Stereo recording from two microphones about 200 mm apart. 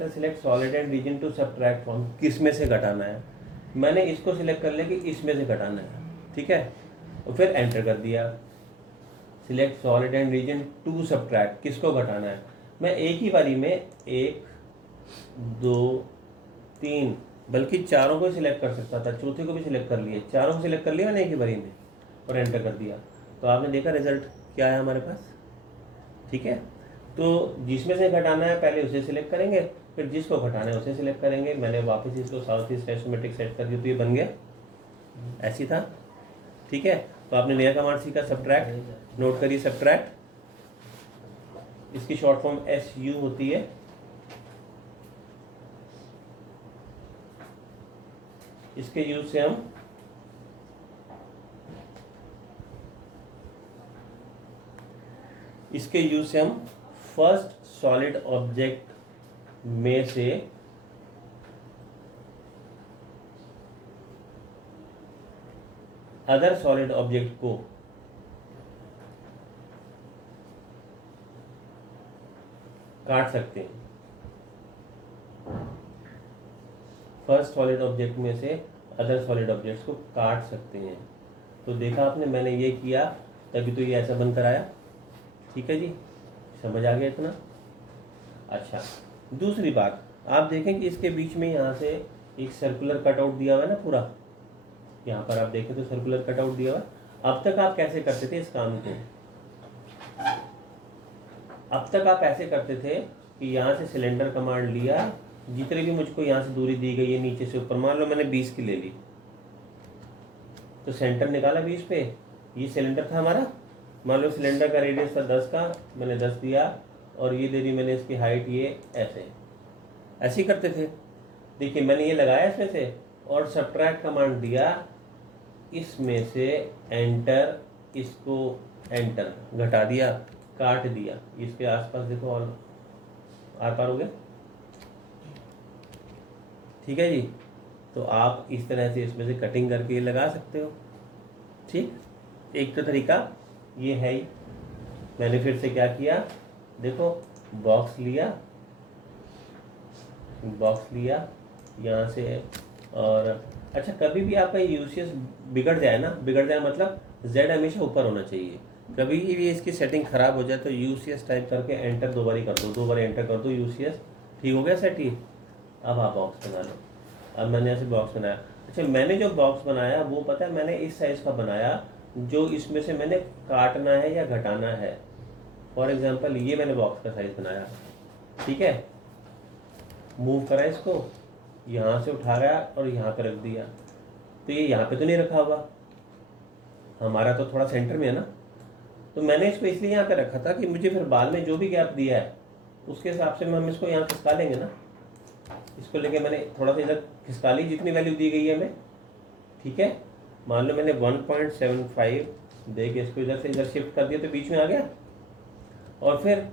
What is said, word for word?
Select solid and reason to subtract from, किस में से घटाना है, मैंने इसको सिलेक्ट कर लिया कि इसमें से घटाना है, ठीक है, और फिर एंटर कर दिया। Select solid and reason to subtract, किसको घटाना है, मैं एक ही बारी में एक दो तीन बल्कि चारों को सिलेक्ट कर सकता था, चौथे को भी सिलेक्ट कर लिया, चारों को सिलेक्ट कर लिया मैंने एक ही बारी में और एंटर कर दिया, तो आपने देखा रिजल्ट क्या है हमारे पास, ठीक है। तो जिसमें से घटाना है पहले उसे सिलेक्ट करेंगे, फिर जिसको घटाना है उसे सिलेक्ट करेंगे। मैंने वापस इसको साउथ ईस्ट आइसोमेट्रिक सेट कर दिया तो ये बन गया, ऐसी था, ठीक है। तो आपने नया कमांड सीखा सब्ट्रैक्ट, नोट करिए सब्ट्रैक्ट, इसकी शॉर्ट फॉर्म एस यू होती है, इसके यूज से हम इसके यूज से हम फर्स्ट सॉलिड ऑब्जेक्ट में से अदर सॉलिड ऑब्जेक्ट को काट सकते हैं। फर्स्ट सॉलिड ऑब्जेक्ट में से अदर सॉलिड ऑब्जेक्ट्स को काट सकते हैं। तो देखा आपने, मैंने ये किया तभी तो ये ऐसा बनकर आया, ठीक है जी, समझ आ गया इतना। अच्छा, दूसरी बात आप देखें कि इसके बीच में यहाँ से एक सर्कुलर कटआउट दिया हुआ है ना पूरा, यहाँ पर आप देखें तो सर्कुलर कटआउट दिया हुआ है। अब तक आप कैसे करते थे इस काम को, अब तक आप ऐसे करते थे कि यहाँ से सिलेंडर कमांड लिया, जितने भी मुझको यहाँ से दूरी दी गई है नीचे से ऊपर, मान लो मैंने बीस की ले ली, तो सेंटर निकाला बीस पे, ये सिलेंडर था हमारा, मान लो सिलेंडर का रेडियस था दस का, मैंने दस दिया और ये दे दी मैंने इसकी हाइट, ये ऐसे ऐसे ही करते थे। देखिए मैंने ये लगाया इसमें से और सब्ट्रैक्ट कमांड दिया, इसमें से एंटर, इसको एंटर, घटा दिया, काट दिया, इसके आसपास देखो और आर पार हो गया, ठीक है जी। तो आप इस तरह से इसमें से कटिंग करके ये लगा सकते हो, ठीक। एक तो तरीका ये है ही। मैंने फिर से क्या किया, देखो बॉक्स लिया, बॉक्स लिया यहाँ से, और अच्छा कभी भी आपका यूसीएस बिगड़ जाए ना, बिगड़ जाए मतलब जेड हमेशा ऊपर होना चाहिए, कभी भी इसकी सेटिंग खराब हो जाए तो यूसीएस टाइप करके एंटर दो बारी कर दो, दो बार एंटर कर दो, यूसीएस ठीक हो गया सेट ही। अब आप बॉक्स बना लो। अब मैंने ऐसे बॉक्स बनाया। अच्छा मैंने जो बॉक्स बनाया वो पता है मैंने इस साइज़ का बनाया जो इसमें से मैंने काटना है या घटाना है। फॉर एग्जांपल ये मैंने बॉक्स का साइज बनाया, ठीक है, मूव करा इसको, यहाँ से उठाया और यहाँ पे रख दिया, तो ये यहाँ पे तो नहीं रखा हुआ, हमारा तो थोड़ा सेंटर में है ना, तो मैंने इसको इसलिए यहाँ पे रखा था कि मुझे फिर बाद में जो भी गैप दिया है उसके हिसाब से हम इसको यहाँ खिसका लेंगे ना, इसको लेके मैंने थोड़ा सा इधर खिसका ली जितनी वैल्यू दी गई है हमें, ठीक है। मान लो मैंने वन पॉइंट सेवन फाइव दे के इसको इधर से इधर शिफ्ट कर दिया तो बीच में आ गया, और फिर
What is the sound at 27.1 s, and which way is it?
Speech, 50° right (ahead or behind).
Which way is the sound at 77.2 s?
45° right (ahead or behind).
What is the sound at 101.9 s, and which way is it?
Speech, 50° right (ahead or behind).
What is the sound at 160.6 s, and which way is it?
Speech, 55° right (ahead or behind).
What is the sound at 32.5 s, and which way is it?
Speech, 50° right (ahead or behind).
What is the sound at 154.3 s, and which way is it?
Speech, 50° right (ahead or behind).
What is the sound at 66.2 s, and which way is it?
Speech, 45° right (ahead or behind).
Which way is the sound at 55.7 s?
60° right (ahead or behind).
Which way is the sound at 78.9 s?
45° right (ahead or behind).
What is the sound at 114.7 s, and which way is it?
Speech, 45° right (ahead or behind).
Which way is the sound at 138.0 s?
50° right (ahead or behind).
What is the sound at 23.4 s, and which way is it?
Speech, 50° right (ahead or behind).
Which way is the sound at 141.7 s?
50° right (ahead or behind).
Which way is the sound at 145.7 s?
50° right (ahead or behind).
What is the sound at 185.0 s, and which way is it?
Speech, 50° right (ahead or behind).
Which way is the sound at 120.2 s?
50° right (ahead or behind).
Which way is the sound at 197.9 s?
45° right (ahead or behind).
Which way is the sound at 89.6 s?
50° right (ahead or behind).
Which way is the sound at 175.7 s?
50° right (ahead or behind).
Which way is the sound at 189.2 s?
50° right (ahead or behind).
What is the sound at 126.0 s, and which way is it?
Speech, 45° right (ahead or behind).